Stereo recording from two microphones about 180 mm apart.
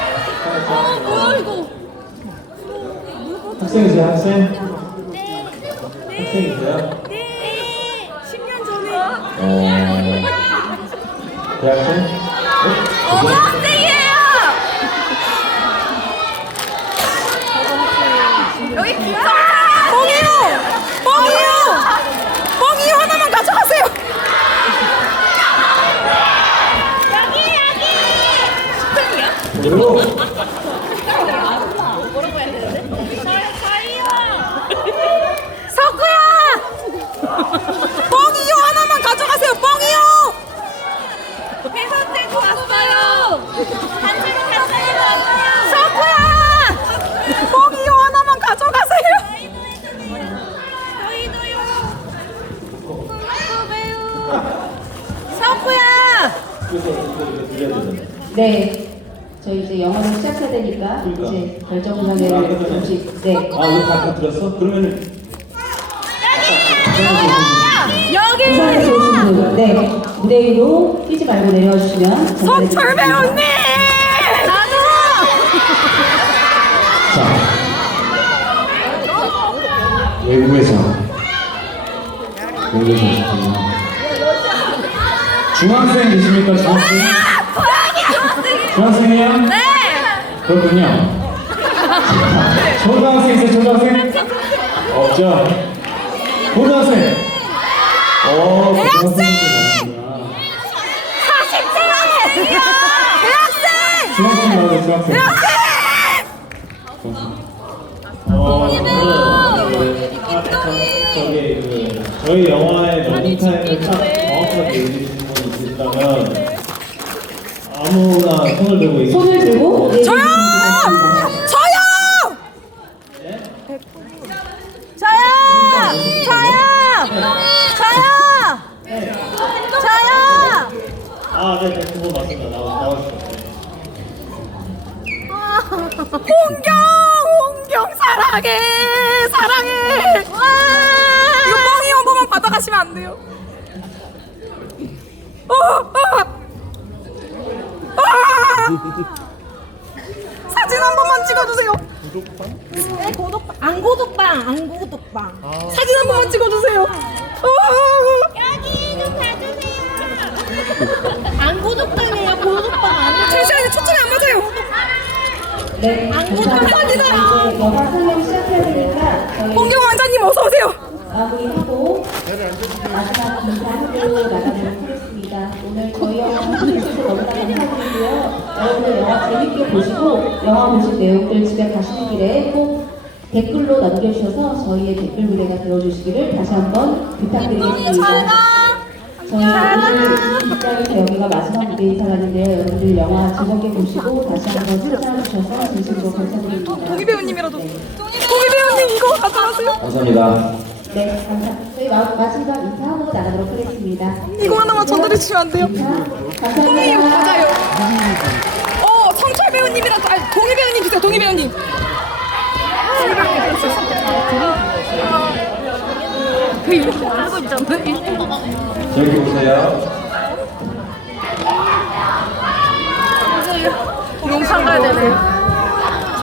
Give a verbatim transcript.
아 뭐야 이거. 학생이세요 학생? 네. 학생이세요? 네. 십 년 전에. 어... 대학생? 어? 저도 학생이에요. 여기 진짜 뻥이요. 뻥이요. 뻥이요 하나만 가져가세요. 여기 여기. 십등이야? 뭐라고? 뭐라고 해야 되는데? 저희요. 석구야. 뻥이요 하나만 가져가세요. 뻥이요. 회사 떼고 왔어요. 단체로 갔어요. 석구야. 뻥이요 하나만 가져가세요. 저희도요. 석구야. 네. 저희 이제 영어를 시작해야 되니까 그러니까. 이제 결정장애를 잠시 네. 아 이거 다 들었어? 그러면은 여기 여기 오시면 네 무대 위로 뛰지 말고 내려주시면 손철배 언니 나도 자 외국에서 외국에서 오셨군요. 중학생이십니까 중학생? 중학생이요? 네! 그렇군요. 초등학생 있어요, 초등학생? 없죠? 고등학생? 오, 대학생! 사십 대! 대학생! 중학생 나오죠, 중학생. 대학생! 어, 저기, 그, 저희 영화의 러닝타임을 딱 정확하게 얘기해주시는 분 있다면 아무나 손을 들고 있어요. 손을 들고? 네. 저요! 저요! 네? 저요! 저요! 저요! 네. 저요! 아, 네, 네, 그거 맞습니다. 나와, 나와주세요. 홍경! 홍경 사랑해! 사랑해! 와! 이거 뻥이 한 번만 받아가시면 안 돼요. 어! 어! 사진 한 번만 찍어주세요. 고독방? 네, 고독방. 안 고독방, 안 고독방. 아. 사진 한 번만 찍어주세요. 여기 좀 봐주세요. 안 고독방이에요, 고독방 아니에요. 잠시만요, 초점이 안 맞아요. 네, 안 고독방이다. 이제 영화 촬영 시작해야 되니까. 홍경 원장님 어서 오세요. 마무리하고 마지막 인사하고 나가도록 하겠습니다. 오늘 저희 영화 시청해주셔서 너무나 감사드리고요. 여러분들 영화 재밌게 보시고 영화 보신 내용들 집에 가시는 길에 꼭 댓글로 남겨주셔서 저희의 댓글 무대가 되어주시기를 다시 한번 부탁드리겠습니다. 저희 오늘 입장에서 여기가 마지막 무대 인사라는데요. 여러분들 영화 즐겁게 보시고 다시 한번 찾아주셔서 진심으로 감사드립니다. 동희 배우님이라도 네. 동희 배우님 이거 가져가세요. 감사합니다. 네, 감사합니다. 저희 마지막 인사하고 나가도록 하겠습니다. 이거 하나만 전달해주시면 안 돼요? 뻥이 맞아요. 어, 성철 배우님이랑 아니, 동희 배우님 주세요. 동희 배우님. 그 이렇게 하고 있잖아요. 저기 보세요. 용산 가야 되네.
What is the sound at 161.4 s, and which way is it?
Chatter, 35° right (ahead or behind).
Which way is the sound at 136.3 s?
10° right (ahead or behind).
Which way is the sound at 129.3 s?
15° right (ahead or behind).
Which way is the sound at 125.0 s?
15° right (ahead or behind).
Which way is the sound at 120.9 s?
15° right (ahead or behind).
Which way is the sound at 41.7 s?
45° left (ahead or behind).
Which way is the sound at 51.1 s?
50° left (ahead or behind).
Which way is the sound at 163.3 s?
50° right (ahead or behind).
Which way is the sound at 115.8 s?
35° right (ahead or behind).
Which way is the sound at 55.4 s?
10° right (ahead or behind).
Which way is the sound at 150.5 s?
15° right (ahead or behind).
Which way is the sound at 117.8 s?
15° right (ahead or behind).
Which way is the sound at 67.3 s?
Centre (ahead or behind).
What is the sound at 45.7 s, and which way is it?
Music, 10° right (ahead or behind).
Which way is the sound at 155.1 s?
35° right (ahead or behind).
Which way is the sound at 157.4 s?
35° right (ahead or behind).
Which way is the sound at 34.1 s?
40° left (ahead or behind).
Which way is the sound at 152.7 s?
60° right (ahead or behind).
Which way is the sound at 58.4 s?
35° right (ahead or behind).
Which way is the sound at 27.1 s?
40° left (ahead or behind).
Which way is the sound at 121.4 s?
Centre (ahead or behind).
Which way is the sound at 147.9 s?
10° right (ahead or behind).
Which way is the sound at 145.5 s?
10° right (ahead or behind).